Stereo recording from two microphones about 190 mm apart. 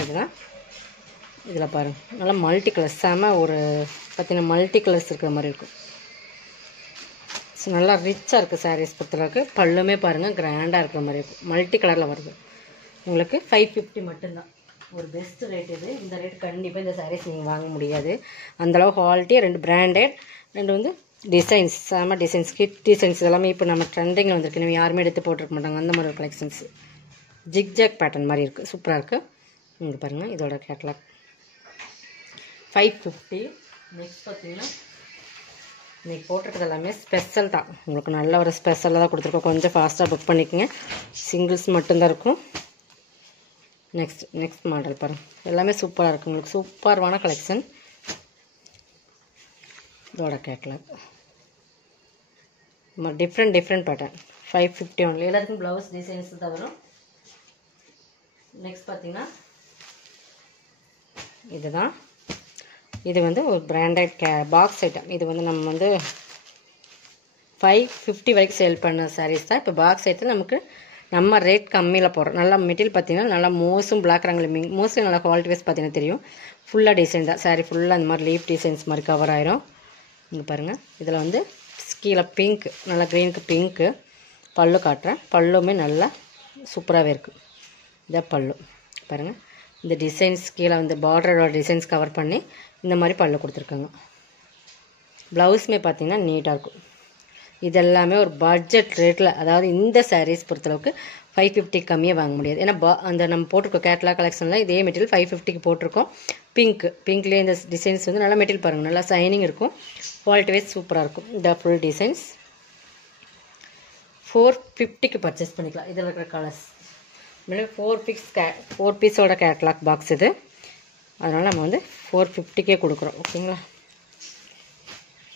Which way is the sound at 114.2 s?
60° left (ahead or behind).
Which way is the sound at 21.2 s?
55° left (ahead or behind).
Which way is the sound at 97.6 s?
70° left (ahead or behind).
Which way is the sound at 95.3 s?
65° left (ahead or behind).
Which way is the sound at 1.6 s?
55° left (ahead or behind).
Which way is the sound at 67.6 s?
60° left (ahead or behind).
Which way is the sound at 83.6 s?
60° left (ahead or behind).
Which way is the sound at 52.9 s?
60° left (ahead or behind).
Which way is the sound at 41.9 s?
55° left (ahead or behind).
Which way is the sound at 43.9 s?
70° left (ahead or behind).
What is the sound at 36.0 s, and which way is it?
Speech, 45° left (ahead or behind).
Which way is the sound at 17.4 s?
50° left (ahead or behind).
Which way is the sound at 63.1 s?
55° left (ahead or behind).